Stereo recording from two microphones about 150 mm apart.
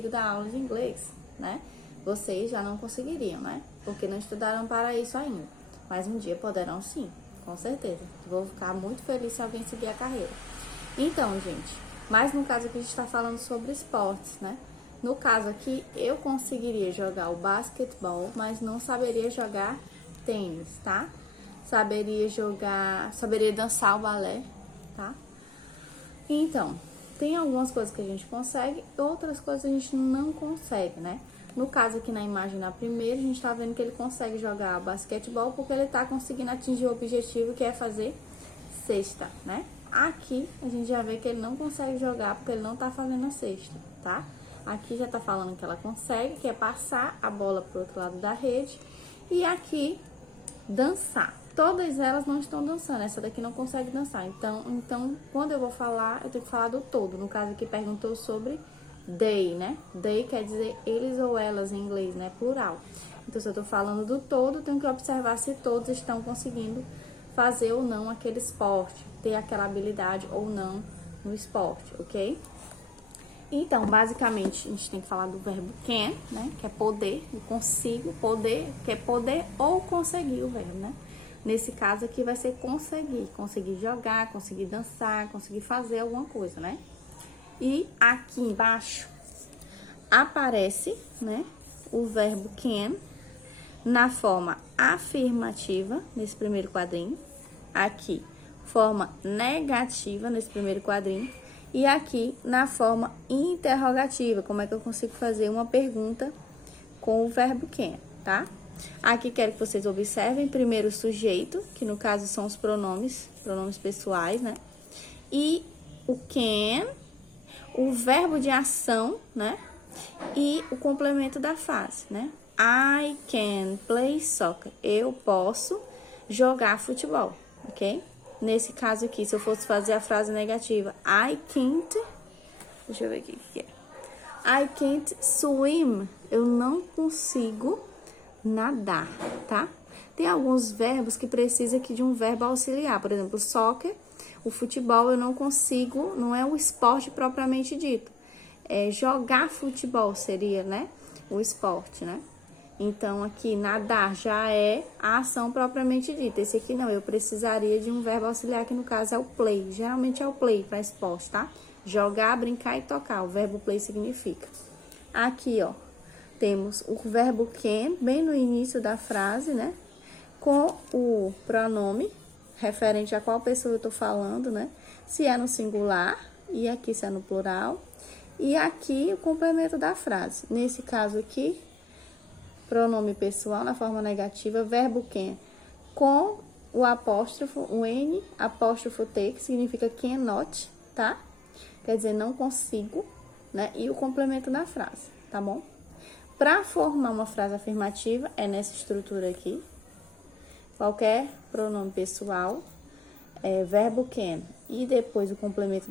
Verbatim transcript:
da aula de inglês, né? Vocês já não conseguiriam, né? Porque não estudaram para isso ainda. Mas um dia poderão sim, com certeza. Vou ficar muito feliz se alguém seguir a carreira. Então, gente, mas no caso aqui a gente está falando sobre esportes, né? No caso aqui, eu conseguiria jogar o basquetebol, mas não saberia jogar tênis, tá? Saberia jogar, saberia dançar o balé, tá? Então, tem algumas coisas que a gente consegue, outras coisas a gente não consegue, né? No caso aqui na imagem na primeira, a gente tá vendo que ele consegue jogar basquetebol porque ele tá conseguindo atingir o objetivo que é fazer cesta, né? Aqui a gente já vê que ele não consegue jogar porque ele não tá fazendo a cesta, tá? Aqui já tá falando que ela consegue, que é passar a bola pro outro lado da rede. E aqui, dançar. Todas elas não estão dançando, essa daqui não consegue dançar. Então, então, quando eu vou falar, eu tenho que falar do todo. No caso aqui, perguntou sobre they, né? They quer dizer eles ou elas em inglês, né? Plural. Então, se eu tô falando do todo, eu tenho que observar se todos estão conseguindo fazer ou não aquele esporte, ter aquela habilidade ou não no esporte, ok? Então, basicamente, a gente tem que falar do verbo can, né? Que é poder, eu consigo, poder, que é poder ou conseguir o verbo, né? Nesse caso aqui vai ser conseguir, conseguir jogar, conseguir dançar, conseguir fazer alguma coisa, né? E aqui embaixo aparece, né, o verbo can na forma afirmativa, nesse primeiro quadrinho. Aqui, forma negativa, nesse primeiro quadrinho. E aqui, na forma interrogativa, como é que eu consigo fazer uma pergunta com o verbo can, tá? Aqui quero que vocês observem primeiro o sujeito, que no caso são os pronomes, pronomes pessoais, né? E o can, o verbo de ação, né? E o complemento da frase, né? I can play soccer. Eu posso jogar futebol, ok? Nesse caso aqui, se eu fosse fazer a frase negativa, I can't, deixa eu ver aqui o que é. I can't swim. Eu não consigo nadar, tá? Tem alguns verbos que precisam aqui de um verbo auxiliar. Por exemplo, soccer, o futebol eu não consigo, não é o esporte propriamente dito. É, jogar futebol seria, né, o esporte, né? Então, aqui, nadar já é a ação propriamente dita. Esse aqui não, eu precisaria de um verbo auxiliar, que no caso é o play. Geralmente é o play para esporte, tá? Jogar, brincar e tocar. O verbo play significa. Aqui, ó, temos o verbo can, bem no início da frase, né? Com o pronome, referente a qual pessoa eu tô falando, né? Se é no singular, e aqui se é no plural. E aqui o complemento da frase. Nesse caso aqui, pronome pessoal na forma negativa, verbo can, com o apóstrofo, o N, apóstrofo T, que significa cannot, tá? Quer dizer, não consigo, né? E o complemento da frase, tá bom? Para formar uma frase afirmativa, é nessa estrutura aqui. Qualquer pronome pessoal, é, verbo can, e depois o complemento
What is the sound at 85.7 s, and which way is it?
A woman's voice, 65° left (ahead or behind).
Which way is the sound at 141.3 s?
55° left (ahead or behind).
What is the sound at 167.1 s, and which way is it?
Speech, 15° right (ahead or behind).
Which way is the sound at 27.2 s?
35° right (ahead or behind).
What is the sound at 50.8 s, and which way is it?
A woman's voice, 30° right (ahead or behind).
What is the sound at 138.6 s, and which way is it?
Speech, 50° left (ahead or behind).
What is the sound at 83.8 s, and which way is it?
A woman's voice, 40° right (ahead or behind).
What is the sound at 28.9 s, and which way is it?
A woman's voice, 35° right (ahead or behind).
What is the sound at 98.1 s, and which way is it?
A woman's voice, 40° left (ahead or behind).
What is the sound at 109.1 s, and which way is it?
A woman's voice, 50° left (ahead or behind).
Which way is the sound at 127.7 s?
50° left (ahead or behind).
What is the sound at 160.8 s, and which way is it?
A woman's voice, 20° right (ahead or behind).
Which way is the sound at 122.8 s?
50° left (ahead or behind).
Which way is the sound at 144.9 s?
15° right (ahead or behind).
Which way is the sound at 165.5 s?
40° left (ahead or behind).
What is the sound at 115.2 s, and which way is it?
A woman's voice, 55° left (ahead or behind).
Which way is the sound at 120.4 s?
50° left (ahead or behind).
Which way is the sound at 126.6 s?
20° right (ahead or behind).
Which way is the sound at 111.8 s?
30° left (ahead or behind).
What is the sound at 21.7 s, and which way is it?
A woman's voice, 30° right (ahead or behind).